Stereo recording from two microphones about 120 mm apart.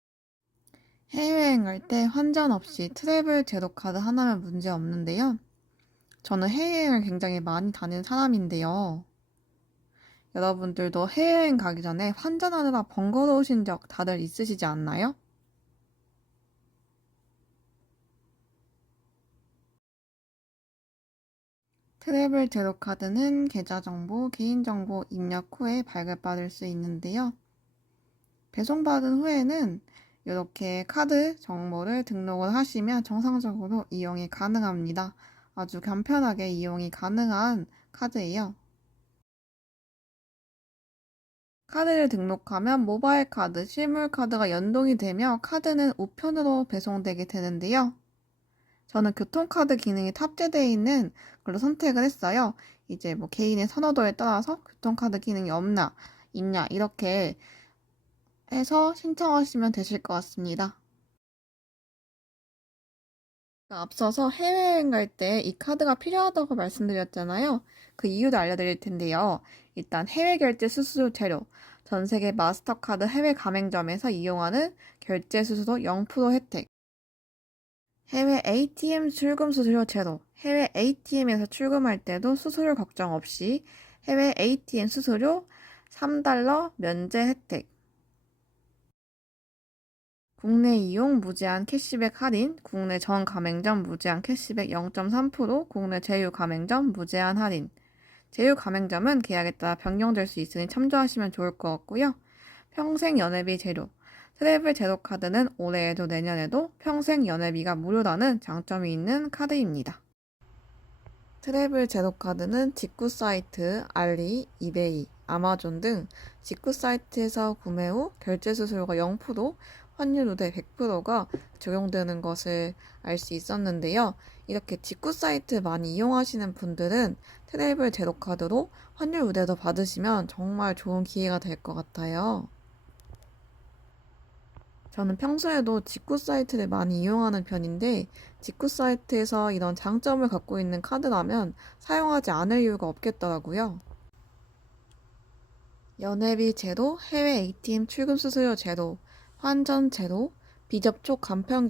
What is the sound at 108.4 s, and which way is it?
Speech, 20° right (ahead or behind).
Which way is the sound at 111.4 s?
25° right (ahead or behind).